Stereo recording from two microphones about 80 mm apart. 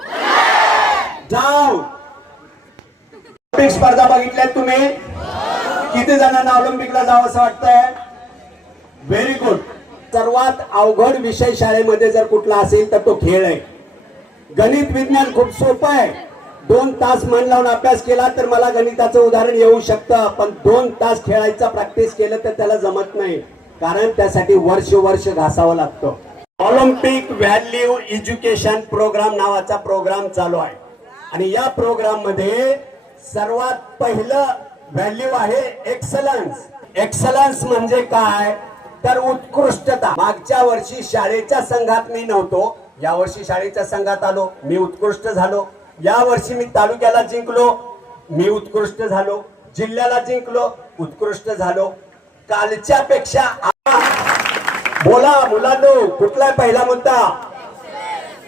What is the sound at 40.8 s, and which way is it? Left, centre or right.
A man's voice, left.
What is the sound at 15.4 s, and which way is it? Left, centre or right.
Music, left.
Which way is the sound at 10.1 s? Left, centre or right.
Left.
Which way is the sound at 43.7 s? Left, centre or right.
Left.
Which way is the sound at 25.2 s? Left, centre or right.
Left.